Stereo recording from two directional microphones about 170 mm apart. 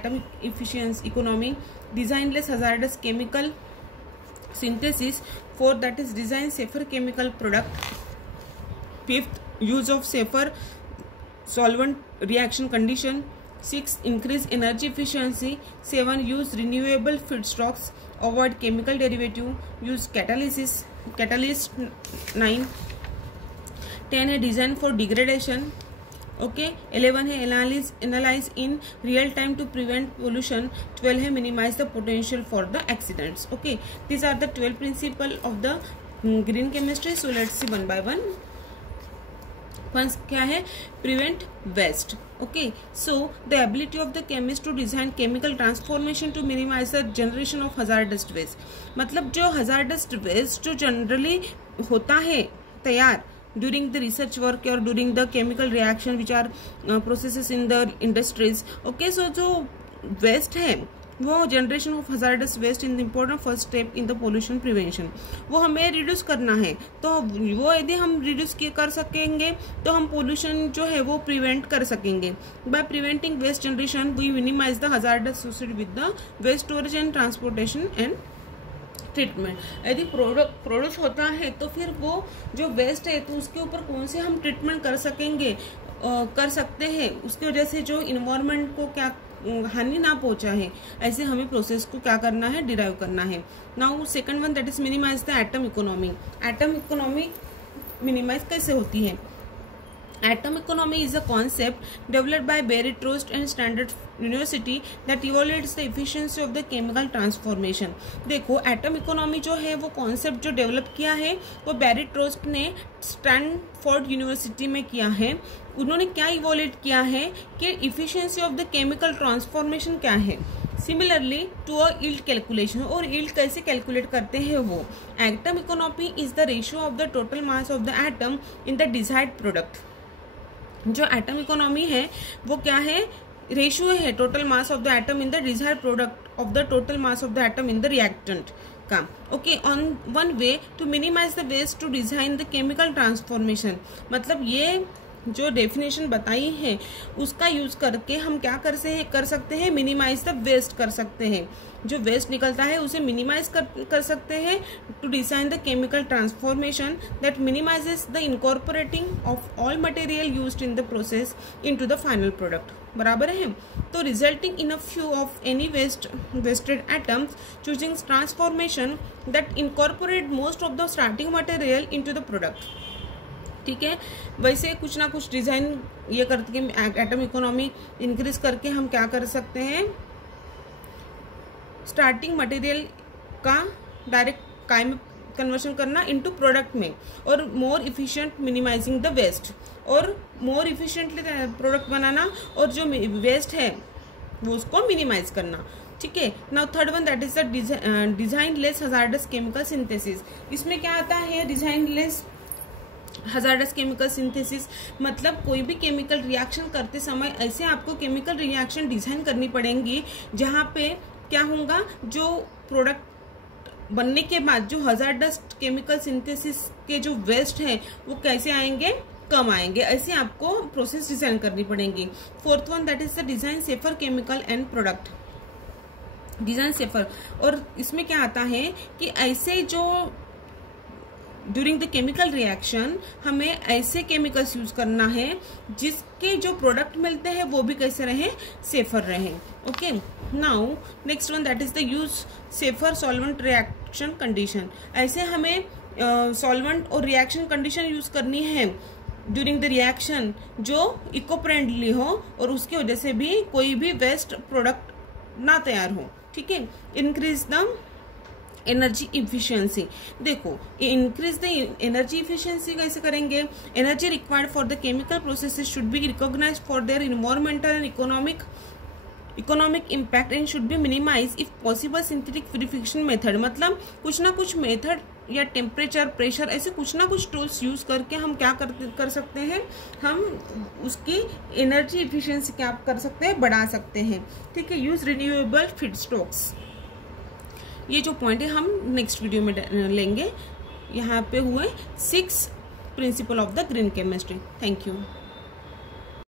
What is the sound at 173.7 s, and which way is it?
A woman's voice, 50° left (ahead or behind).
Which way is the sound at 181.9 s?
50° left (ahead or behind).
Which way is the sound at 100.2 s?
50° left (ahead or behind).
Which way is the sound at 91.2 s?
50° left (ahead or behind).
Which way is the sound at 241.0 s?
45° left (ahead or behind).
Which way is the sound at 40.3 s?
50° left (ahead or behind).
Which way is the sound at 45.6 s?
45° left (ahead or behind).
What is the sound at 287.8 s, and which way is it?
A woman's voice, 50° left (ahead or behind).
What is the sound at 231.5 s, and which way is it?
A woman's voice, 55° left (ahead or behind).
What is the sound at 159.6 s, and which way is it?
A woman's voice, 45° left (ahead or behind).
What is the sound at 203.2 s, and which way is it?
A woman's voice, 50° left (ahead or behind).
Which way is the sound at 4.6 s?
50° left (ahead or behind).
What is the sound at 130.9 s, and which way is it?
A woman's voice, 50° left (ahead or behind).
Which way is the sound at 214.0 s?
50° left (ahead or behind).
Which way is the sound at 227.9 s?
50° left (ahead or behind).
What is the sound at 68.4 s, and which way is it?
Speech, 50° left (ahead or behind).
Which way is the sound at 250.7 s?
45° left (ahead or behind).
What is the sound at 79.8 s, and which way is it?
Speech, 50° left (ahead or behind).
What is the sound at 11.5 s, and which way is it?
Speech, 50° left (ahead or behind).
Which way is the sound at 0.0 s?
50° left (ahead or behind).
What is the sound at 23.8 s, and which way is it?
A woman's voice, 50° left (ahead or behind).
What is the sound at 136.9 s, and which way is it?
A woman's voice, 50° left (ahead or behind).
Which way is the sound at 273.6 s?
45° left (ahead or behind).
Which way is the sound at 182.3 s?
45° left (ahead or behind).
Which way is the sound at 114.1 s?
45° left (ahead or behind).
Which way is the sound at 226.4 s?
50° left (ahead or behind).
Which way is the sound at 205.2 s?
50° left (ahead or behind).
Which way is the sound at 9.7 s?
50° left (ahead or behind).